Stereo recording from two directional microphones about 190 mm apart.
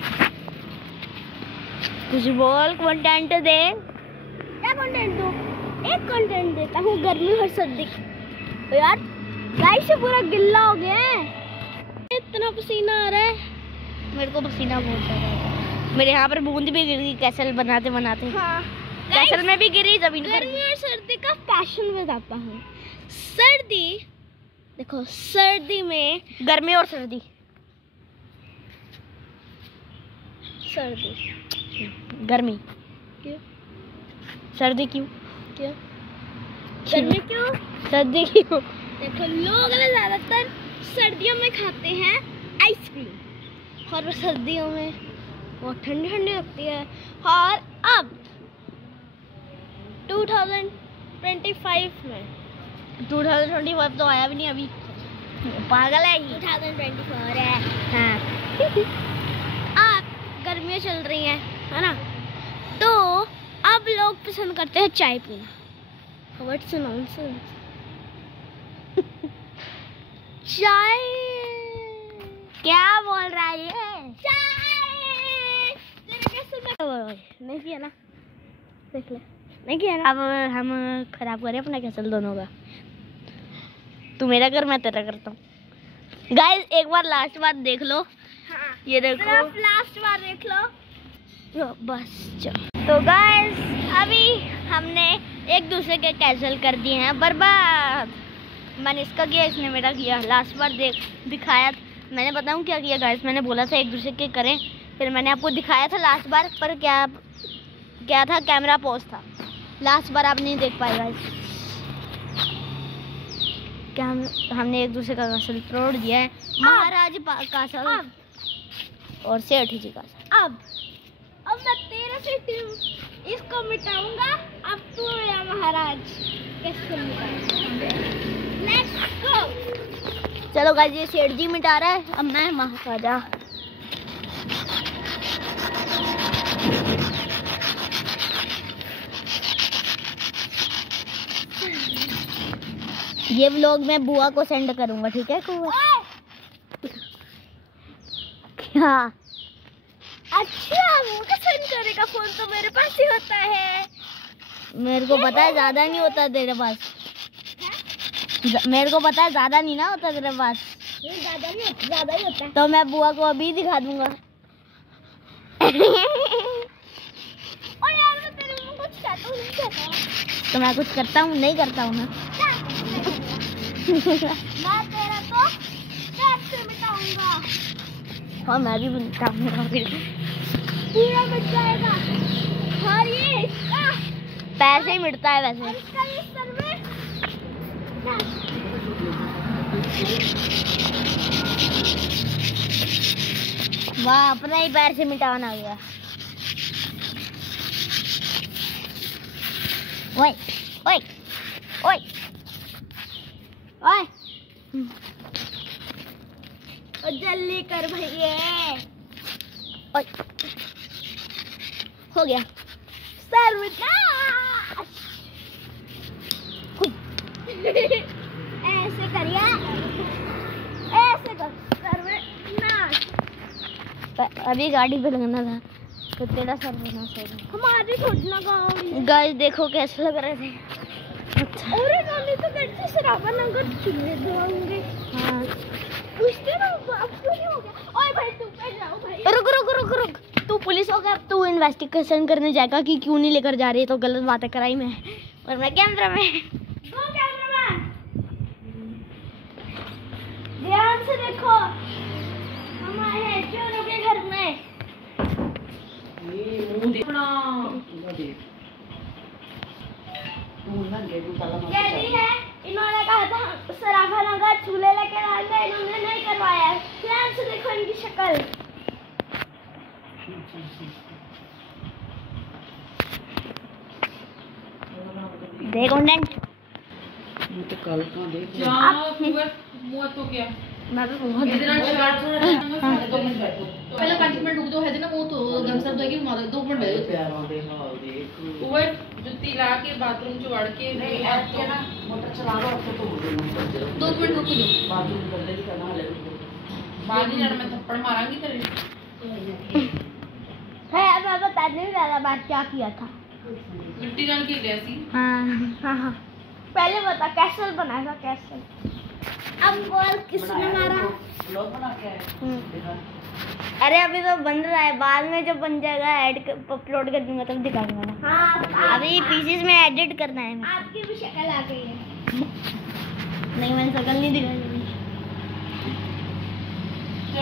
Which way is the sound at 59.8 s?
60° left (ahead or behind).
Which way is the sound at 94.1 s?
5° right (ahead or behind).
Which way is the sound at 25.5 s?
30° right (ahead or behind).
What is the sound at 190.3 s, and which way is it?
Rub, 20° left (ahead or behind).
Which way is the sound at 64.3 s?
20° left (ahead or behind).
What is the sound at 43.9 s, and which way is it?
A woman's voice, 35° right (ahead or behind).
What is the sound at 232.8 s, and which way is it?
Speech, 40° right (ahead or behind).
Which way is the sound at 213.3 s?
Centre (ahead or behind).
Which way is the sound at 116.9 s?
25° left (ahead or behind).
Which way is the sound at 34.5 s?
30° right (ahead or behind).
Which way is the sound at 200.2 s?
30° left (ahead or behind).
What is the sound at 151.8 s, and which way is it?
Speech, 40° left (ahead or behind).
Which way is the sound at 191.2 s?
35° left (ahead or behind).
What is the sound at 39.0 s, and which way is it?
Speech, 50° right (ahead or behind).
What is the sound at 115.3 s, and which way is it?
A child's voice, 30° left (ahead or behind).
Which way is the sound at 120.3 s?
40° left (ahead or behind).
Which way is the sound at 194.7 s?
50° left (ahead or behind).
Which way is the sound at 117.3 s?
25° left (ahead or behind).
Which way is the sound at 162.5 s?
10° left (ahead or behind).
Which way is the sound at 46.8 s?
10° right (ahead or behind).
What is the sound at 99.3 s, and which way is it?
Speech, 10° left (ahead or behind).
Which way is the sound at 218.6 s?
45° right (ahead or behind).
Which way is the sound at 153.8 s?
15° left (ahead or behind).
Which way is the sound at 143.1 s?
30° left (ahead or behind).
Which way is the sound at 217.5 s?
60° right (ahead or behind).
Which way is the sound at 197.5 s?
75° left (ahead or behind).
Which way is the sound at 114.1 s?
5° left (ahead or behind).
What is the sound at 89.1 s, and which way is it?
Speech, 15° left (ahead or behind).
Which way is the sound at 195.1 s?
10° left (ahead or behind).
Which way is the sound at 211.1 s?
50° left (ahead or behind).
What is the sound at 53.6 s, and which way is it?
A woman's voice, 25° left (ahead or behind).